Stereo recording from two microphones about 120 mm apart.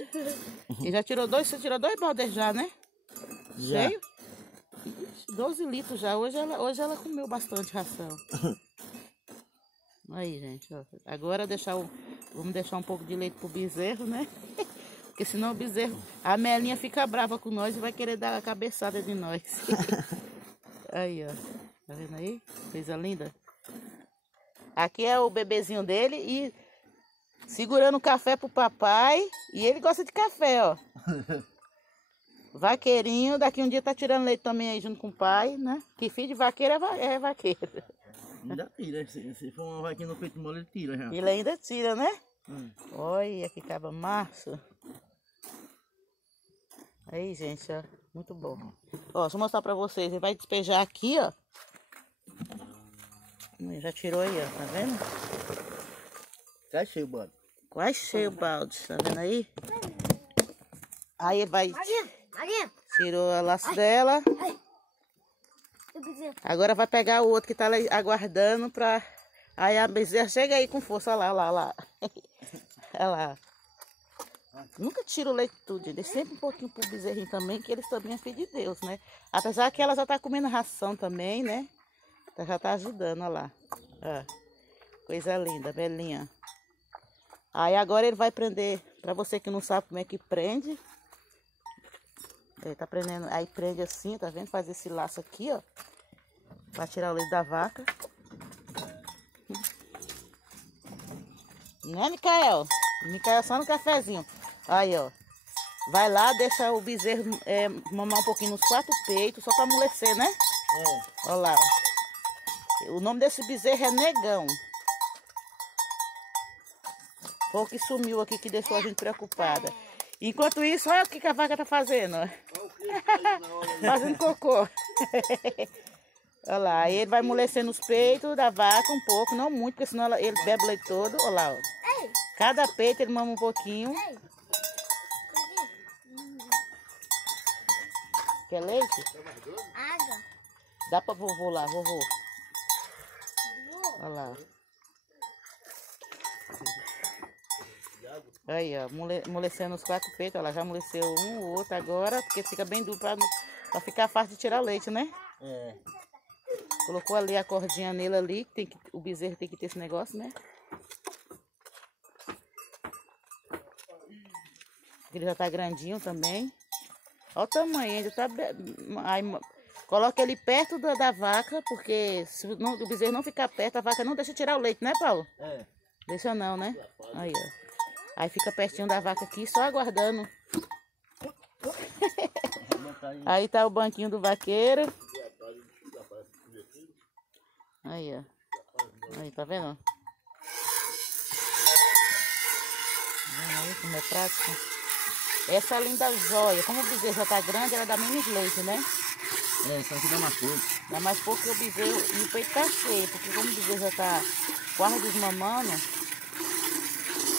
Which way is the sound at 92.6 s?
15° left (ahead or behind).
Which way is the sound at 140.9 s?
30° left (ahead or behind).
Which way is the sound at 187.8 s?
25° left (ahead or behind).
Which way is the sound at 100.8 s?
50° right (ahead or behind).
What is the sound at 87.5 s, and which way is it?
Speech, 15° left (ahead or behind).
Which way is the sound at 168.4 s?
20° left (ahead or behind).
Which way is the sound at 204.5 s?
10° left (ahead or behind).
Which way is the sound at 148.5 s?
20° left (ahead or behind).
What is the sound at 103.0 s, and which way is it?
Speech, 30° left (ahead or behind).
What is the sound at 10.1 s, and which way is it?
Speech, 20° left (ahead or behind).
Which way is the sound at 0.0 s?
5° left (ahead or behind).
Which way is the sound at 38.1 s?
Centre (ahead or behind).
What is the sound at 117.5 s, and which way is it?
Speech, 20° left (ahead or behind).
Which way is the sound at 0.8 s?
10° left (ahead or behind).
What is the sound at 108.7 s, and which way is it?
Cowbell, 10° left (ahead or behind).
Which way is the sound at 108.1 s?
5° right (ahead or behind).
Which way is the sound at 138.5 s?
30° left (ahead or behind).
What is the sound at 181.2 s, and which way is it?
Clink, 30° left (ahead or behind).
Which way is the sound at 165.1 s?
25° left (ahead or behind).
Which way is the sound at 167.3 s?
20° left (ahead or behind).